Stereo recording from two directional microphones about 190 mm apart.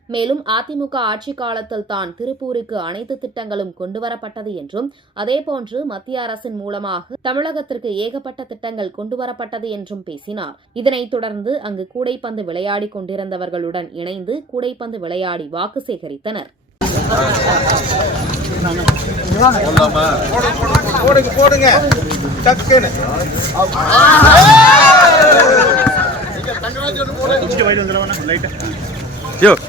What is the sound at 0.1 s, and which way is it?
Speech, 25° right (ahead or behind).